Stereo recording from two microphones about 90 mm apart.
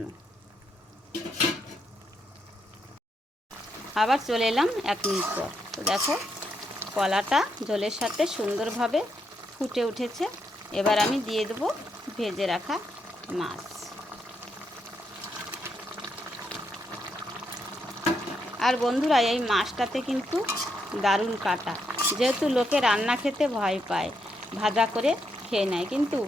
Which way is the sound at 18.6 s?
Centre (ahead or behind).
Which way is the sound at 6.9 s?
5° right (ahead or behind).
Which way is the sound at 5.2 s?
20° right (ahead or behind).